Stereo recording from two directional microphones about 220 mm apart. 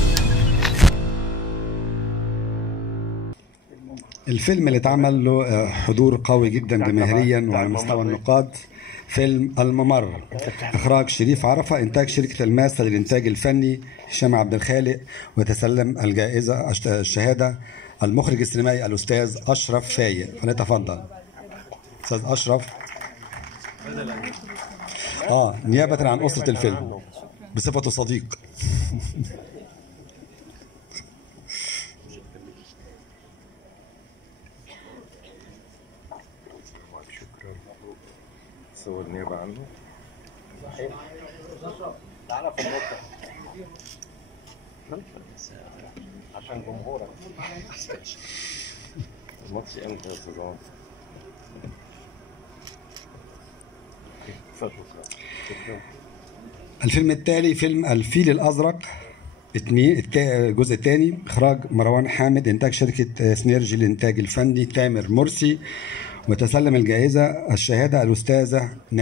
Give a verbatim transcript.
الفيلم اللي اتعمل له حضور قوي جدا جماهيريا وعلى مستوى النقاد فيلم الممر، اخراج شريف عرفة، انتاج شركه الماسه للانتاج الفني هشام عبد الخالق، وتسلم الجائزه الشهاده المخرج السينمائي الاستاذ اشرف فايق. فليتفضل استاذ اشرف. اه نيابه عن اسره الفيلم بصفته صديق. صور نيابة عنه. صحيح. تعالى في النقطة. عشان جمهورك. الماتش امتى يا استاذ عمر؟ الفيلم التالي فيلم الفيل الأزرق اتنين الجزء الثاني، إخراج مروان حامد، إنتاج شركة سينرجي للإنتاج الفني تامر مرسي، وتسلم الجائزة الشهادة الأستاذة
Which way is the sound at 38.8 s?
50° left (ahead or behind).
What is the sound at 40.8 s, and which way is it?
Speech, 55° left (ahead or behind).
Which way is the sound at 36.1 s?
55° left (ahead or behind).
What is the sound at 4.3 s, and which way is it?
A man's voice, 50° left (ahead or behind).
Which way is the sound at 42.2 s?
55° left (ahead or behind).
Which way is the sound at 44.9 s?
50° left (ahead or behind).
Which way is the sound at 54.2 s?
55° left (ahead or behind).